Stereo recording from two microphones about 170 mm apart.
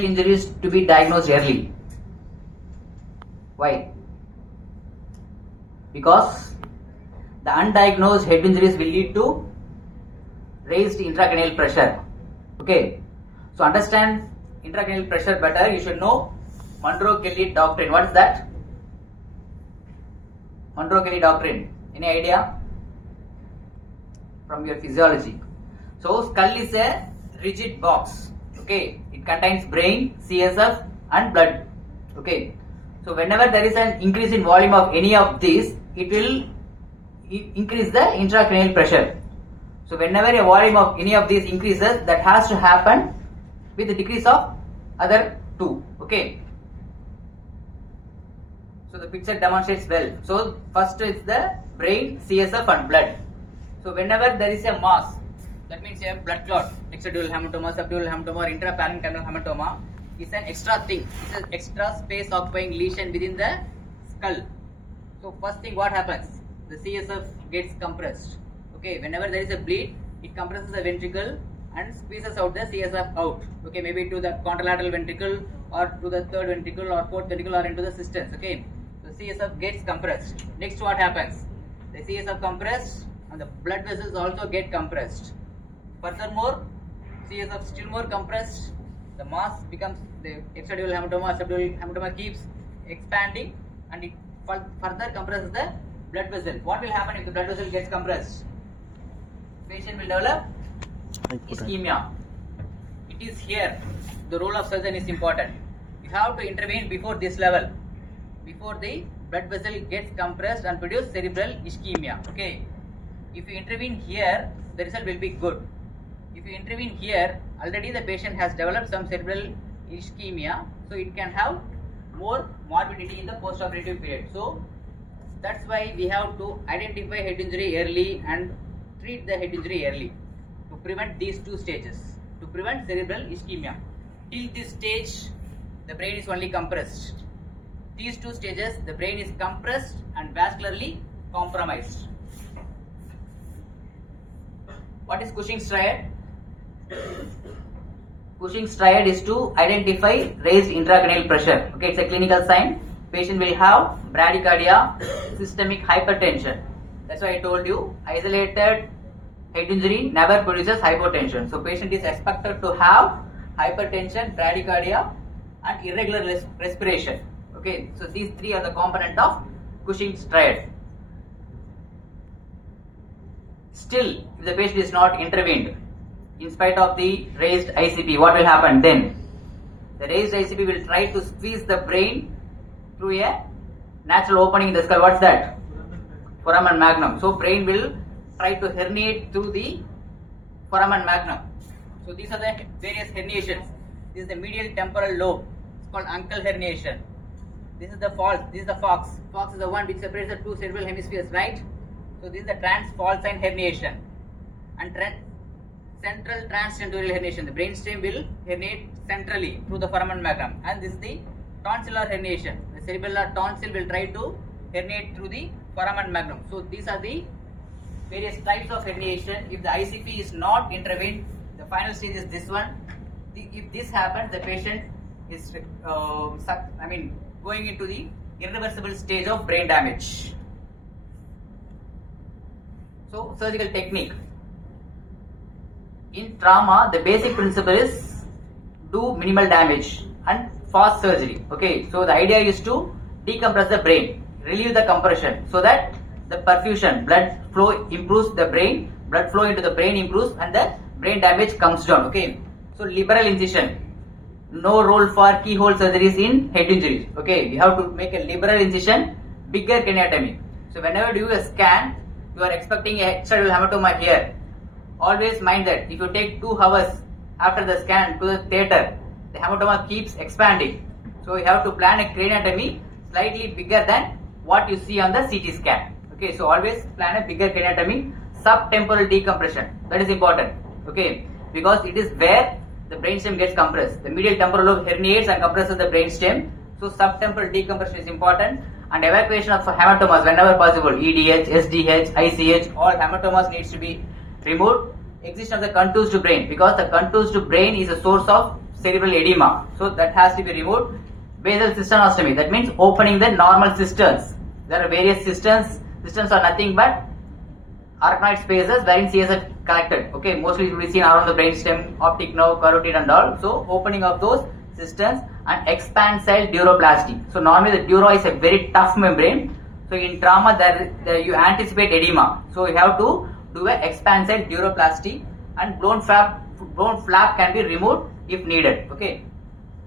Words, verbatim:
injuries to be diagnosed early. Why? Because the undiagnosed head injuries will lead to raised intracranial pressure. Okay. So understand intracranial pressure better. You should know Monro-Kelly doctrine. What is that? Monro-Kelly doctrine. Any idea? From your physiology. So skull is a rigid box. Okay. It contains brain, C S F and blood. Okay. So whenever there is an increase in volume of any of these, it will increase the intracranial pressure. So whenever a volume of any of these increases, that has to happen with the decrease of other two. Okay. So the picture demonstrates well. So first is the brain, C S F and blood. So whenever there is a mass, that means a blood clot, extradural hematoma, subdural hematoma, intraparenchymal hematoma, is an extra thing. It's an extra space occupying lesion within the skull. So first thing what happens? The C S F gets compressed. Okay, whenever there is a bleed, it compresses the ventricle and squeezes out the C S F out. Okay, maybe to the contralateral ventricle or to the third ventricle or fourth ventricle or into the cisterns. Okay, the C S F gets compressed. Next what happens? The C S F compressed and the blood vessels also get compressed. Furthermore, C S F still more compressed. The mass becomes, the extradural hematoma, subdural hematoma keeps expanding and it further compresses the blood vessel. What will happen if the blood vessel gets compressed? Patient will develop ischemia. It is here the role of surgeon is important. You have to intervene before this level, before the blood vessel gets compressed and produce cerebral ischemia. Okay. If you intervene here, the result will be good. If you intervene here, already the patient has developed some cerebral ischemia, so it can have more morbidity in the post-operative period. So that's why we have to identify head injury early and treat the head injury early to prevent these two stages, to prevent cerebral ischemia. Till this stage, the brain is only compressed. These two stages, the brain is compressed and vascularly compromised. What is Cushing's triad? Cushing's triad is to identify raised intracranial pressure. Okay, it's a clinical sign. Patient will have bradycardia, systemic hypertension. That's why I told you, isolated head injury never produces hypotension. So patient is expected to have hypertension, bradycardia and irregular res respiration. Okay, so these three are the component of Cushing's triad. Still, if the patient is not intervened, in spite of the raised I C P, what will happen then? The raised I C P will try to squeeze the brain through a natural opening in the skull. What's that? Foramen magnum. So brain will try to herniate through the foramen magnum. So these are the various herniations. This is the medial temporal lobe. It's called uncal herniation. This is the false. This is the fox. Fox is the one which separates the two cerebral hemispheres, right? So this is the transfalcine herniation. And tra central transtentorial herniation. The brainstem will herniate centrally through the foramen magnum. And this is the tonsillar herniation. The cerebellar tonsil will try to herniate through the foramen magnum. So these are the various types of herniation. If the I C P is not intervened, the final stage is this one. The, if this happens, the patient is, uh, I mean, going into the irreversible stage of brain damage. So, surgical technique. In trauma, the basic principle is do minimal damage and fast surgery. Okay, so the idea is to decompress the brain, relieve the compression so that the perfusion, blood flow improves the brain, blood flow into the brain improves and the brain damage comes down. Okay, so liberal incision. No role for keyhole surgeries in head injuries. Okay, you have to make a liberal incision, bigger craniotomy. So whenever you do a scan, you are expecting a extradural hematoma here. Always mind that if you take two hours after the scan to the theatre, the hematoma keeps expanding. So you have to plan a craniotomy slightly bigger than what you see on the C T scan. Okay, so always plan a bigger craniotomy, subtemporal decompression. That is important. Okay, because it is where the brainstem gets compressed. The medial temporal lobe herniates and compresses the brainstem. So subtemporal decompression is important, and evacuation of hematomas whenever possible. E D H, S D H, I C H, all hematomas needs to be removed. Existence of the contused brain, because the contused brain is a source of cerebral edema. So that has to be removed. Basal cisternostomy, that means opening the normal cisterns. There are various cisterns. Cisterns are nothing but arachnoid spaces wherein C S F collected. Okay, mostly it will be seen around the brainstem, optic nerve, carotid and all. So opening of those cisterns and expansile duroplasty. So normally the duro is a very tough membrane. So in trauma there, there you anticipate edema. So you have to do a expansile duroplasty, and blown flap, blown flap can be removed if needed. Okay.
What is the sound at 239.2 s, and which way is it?
A woman's voice, 20° right (ahead or behind).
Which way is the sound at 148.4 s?
30° right (ahead or behind).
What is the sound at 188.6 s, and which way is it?
A woman's voice, 25° right (ahead or behind).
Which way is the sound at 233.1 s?
20° right (ahead or behind).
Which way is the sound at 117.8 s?
Centre (ahead or behind).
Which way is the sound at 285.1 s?
20° right (ahead or behind).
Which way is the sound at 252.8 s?
20° right (ahead or behind).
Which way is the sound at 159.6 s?
15° right (ahead or behind).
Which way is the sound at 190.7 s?
20° right (ahead or behind).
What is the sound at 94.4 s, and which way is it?
A woman's voice, 5° right (ahead or behind).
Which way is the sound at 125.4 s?
10° right (ahead or behind).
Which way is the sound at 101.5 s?
15° right (ahead or behind).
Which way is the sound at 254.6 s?
15° right (ahead or behind).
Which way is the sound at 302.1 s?
30° right (ahead or behind).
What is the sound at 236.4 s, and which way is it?
A woman's voice, 20° right (ahead or behind).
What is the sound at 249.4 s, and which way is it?
A woman's voice, 25° right (ahead or behind).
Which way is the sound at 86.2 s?
5° right (ahead or behind).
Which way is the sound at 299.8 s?
20° right (ahead or behind).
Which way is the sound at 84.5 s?
Centre (ahead or behind).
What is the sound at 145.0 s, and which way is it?
Speech, 20° right (ahead or behind).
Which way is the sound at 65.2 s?
Centre (ahead or behind).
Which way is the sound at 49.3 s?
15° right (ahead or behind).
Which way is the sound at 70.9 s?
10° right (ahead or behind).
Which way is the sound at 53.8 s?
10° right (ahead or behind).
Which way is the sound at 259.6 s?
15° right (ahead or behind).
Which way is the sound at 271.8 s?
20° right (ahead or behind).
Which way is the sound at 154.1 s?
30° right (ahead or behind).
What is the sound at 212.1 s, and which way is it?
Speech, centre (ahead or behind).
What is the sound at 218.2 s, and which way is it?
A woman's voice, 15° right (ahead or behind).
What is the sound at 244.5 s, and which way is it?
A man's voice, 15° right (ahead or behind).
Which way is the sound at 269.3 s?
20° right (ahead or behind).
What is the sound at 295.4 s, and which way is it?
A woman's voice, 20° right (ahead or behind).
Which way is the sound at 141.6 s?
10° right (ahead or behind).